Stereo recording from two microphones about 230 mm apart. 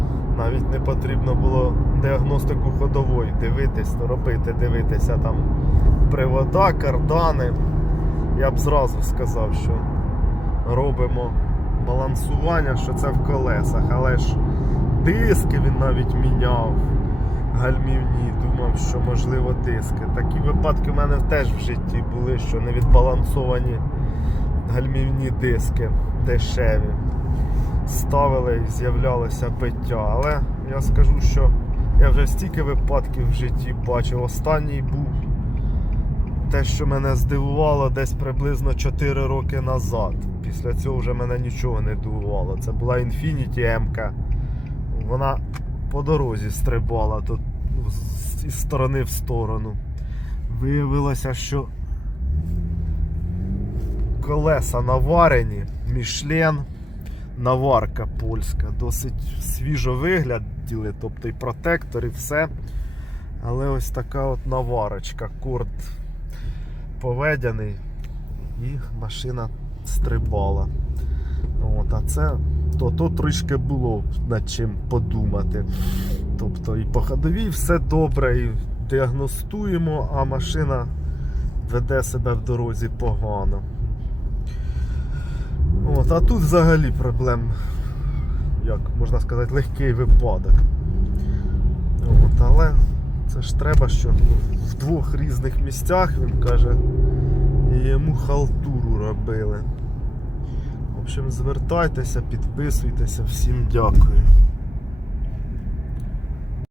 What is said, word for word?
Навіть не потрібно було діагностику ходової дивитись, робити, дивитися там привода, кардани. Я б зразу сказав, що робимо балансування, що це в колесах, але ж диски він навіть міняв, гальмівні, думав, що можливо диски. Такі випадки в мене теж в житті були, що невідбалансовані гальмівні диски дешеві. Ставили і з'являлося пиття, але я скажу, що я вже стільки випадків в житті бачив. Останній був те, що мене здивувало десь приблизно чотири роки назад. Після цього вже мене нічого не дивувало. Це була Infiniti М-ка. Вона по дорозі стрибала тут із сторони в сторону. Виявилося, що колеса наварені, Michelin, наварка польська, досить свіжо вигляділи, тобто і протектор, і все. Але ось така от наварочка, корд поведений і машина стрибала. От, а це то, то трішки було над чим подумати. Тобто і по ходовій все добре, і діагностуємо, а машина веде себе в дорозі погано. От, а тут взагалі проблем, як можна сказати, легкий випадок. От, але це ж треба, що в двох різних місцях, він каже, і йому халтуру робили. В общем, звертайтеся, підписуйтеся, всім дякую.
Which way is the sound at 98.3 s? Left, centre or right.
Centre.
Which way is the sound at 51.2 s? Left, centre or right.
Centre.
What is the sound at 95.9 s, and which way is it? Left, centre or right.
Speech, centre.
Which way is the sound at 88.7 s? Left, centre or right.
Centre.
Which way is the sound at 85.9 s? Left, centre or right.
Centre.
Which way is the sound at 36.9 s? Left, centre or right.
Centre.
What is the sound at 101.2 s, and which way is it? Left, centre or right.
Speech, centre.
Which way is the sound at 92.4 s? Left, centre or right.
Centre.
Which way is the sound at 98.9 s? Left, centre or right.
Centre.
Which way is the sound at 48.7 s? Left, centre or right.
Centre.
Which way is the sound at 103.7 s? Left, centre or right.
Centre.